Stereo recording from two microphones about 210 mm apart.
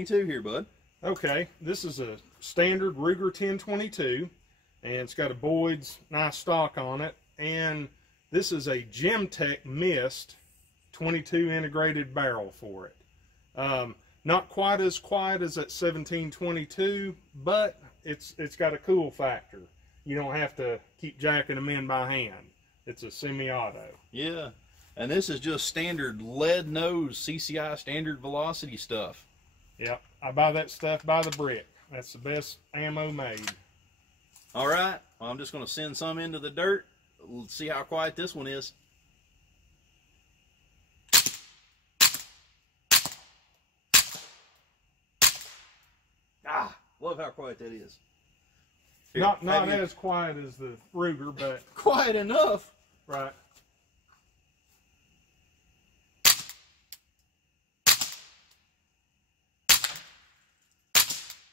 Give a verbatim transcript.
twenty-two here, bud. Okay, this is a standard Ruger ten twenty-two, and it's got a Boyd's nice stock on it, and this is a Gemtech Mist twenty-two integrated barrel for it. Um, not quite as quiet as that seventeen twenty-two, but it's it's got a cool factor. You don't have to keep jacking them in by hand. It's a semi-auto. Yeah, and this is just standard lead nose C C I standard velocity stuff. Yep, I buy that stuff by the brick. That's the best ammo made. All right, well, I'm just going to send some into the dirt. Let's see how quiet this one is. Ah, love how quiet that is. Here, not not as you... quiet as the Ruger, but quiet enough. Right.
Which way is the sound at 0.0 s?
Centre (ahead or behind).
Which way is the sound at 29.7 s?
25° left (ahead or behind).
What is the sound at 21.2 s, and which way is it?
Speech, 20° left (ahead or behind).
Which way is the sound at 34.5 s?
10° left (ahead or behind).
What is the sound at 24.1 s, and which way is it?
Speech, 5° left (ahead or behind).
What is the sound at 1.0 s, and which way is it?
Speech, 15° left (ahead or behind).